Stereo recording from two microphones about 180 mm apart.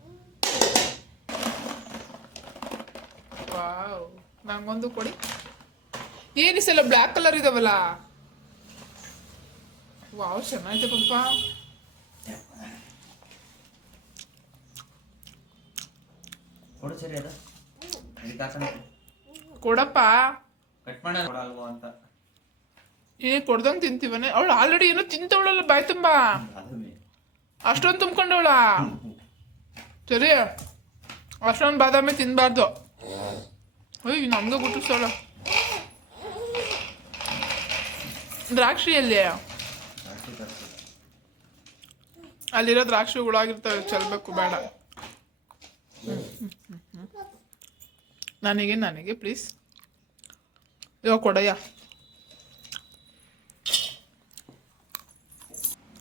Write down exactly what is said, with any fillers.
Wow, ನಂಗೊಂದು ಕೊಡಿ. ಏನು ಈ ಸಲ ಬ್ಲ್ಯಾಕ್ ಕಲರ್ ಇದಾವಲ್ಲ. ವಾವ್, ಚೆನ್ನಾಗಿದೆ ಪಪ್ಪ. ಕೊಡಪ್ಪ. ಏ ಕೊಡ್ದಂಗ್ ತಿಂತೀವನೆ. ಅವಳು ಆಲ್ರೆಡಿ ಏನೋ ತಿಂತವಳಲ್ಲ ಬಾಯ್ ತುಂಬಾ. ಅಷ್ಟೊಂದು ತುಂಬ್ಕೊಂಡವಳ. ಸರಿ, ಅಷ್ಟೊಂದು ಬಾದಾಮಿ ತಿನ್ಬಾರ್ದು. ಅಯ್ಯ, ನಮ್ಗೆ ಗುಟ್ಟಿಸೋಳ. ದ್ರಾಕ್ಷಿಯಲ್ಲಿ ಅಲ್ಲಿರೋ ದ್ರಾಕ್ಷಿಗಳಾಗಿರ್ತವೆ, ಚೆಲ್ಬೇಕು ಬೇಡ. ನನಗೆ ನನಗೆ ಪ್ಲೀಸ್ ಇವಾಗ ಕೊಡಯ್ಯ.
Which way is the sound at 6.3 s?
30° right (ahead or behind).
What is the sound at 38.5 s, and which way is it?
Speech, 10° right (ahead or behind).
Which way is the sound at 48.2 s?
10° right (ahead or behind).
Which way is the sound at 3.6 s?
20° right (ahead or behind).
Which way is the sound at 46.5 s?
10° right (ahead or behind).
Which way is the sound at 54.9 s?
15° right (ahead or behind).